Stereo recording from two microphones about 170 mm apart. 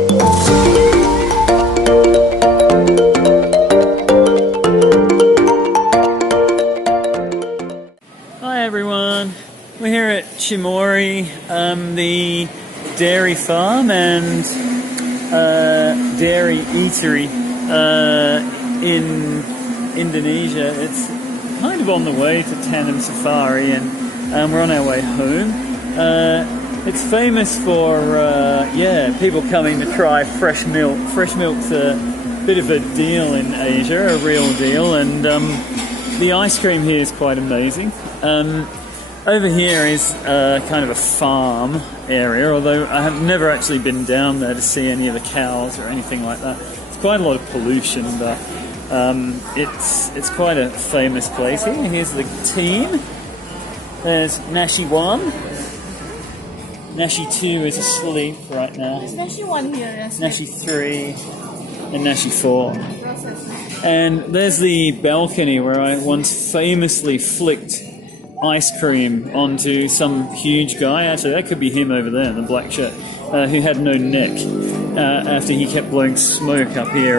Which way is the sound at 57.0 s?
30° left (ahead or behind).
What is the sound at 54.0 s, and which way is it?
Speech, 20° left (ahead or behind).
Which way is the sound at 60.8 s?
15° left (ahead or behind).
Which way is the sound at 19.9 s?
30° left (ahead or behind).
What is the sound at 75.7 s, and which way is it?
Speech, 25° left (ahead or behind).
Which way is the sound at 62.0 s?
55° left (ahead or behind).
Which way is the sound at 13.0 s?
5° right (ahead or behind).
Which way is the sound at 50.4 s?
35° left (ahead or behind).